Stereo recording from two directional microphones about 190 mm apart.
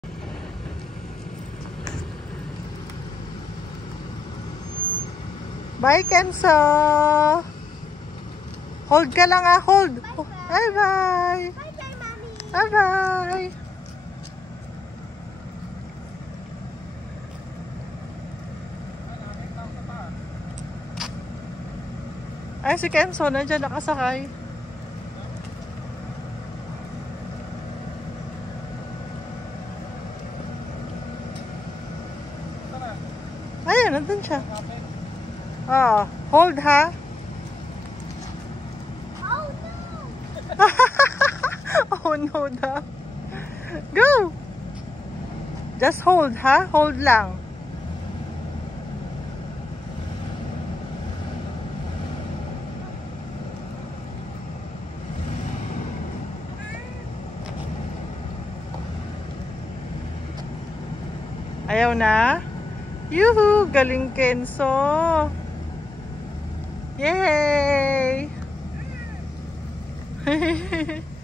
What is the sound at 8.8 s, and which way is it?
Speech, 15° left (ahead or behind).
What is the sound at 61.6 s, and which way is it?
Speech, 5° left (ahead or behind).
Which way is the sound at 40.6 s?
10° left (ahead or behind).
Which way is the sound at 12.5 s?
10° left (ahead or behind).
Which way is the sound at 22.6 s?
5° left (ahead or behind).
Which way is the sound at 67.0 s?
5° left (ahead or behind).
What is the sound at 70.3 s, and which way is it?
Speech, 5° left (ahead or behind).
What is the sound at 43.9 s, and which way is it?
Speech, 10° left (ahead or behind).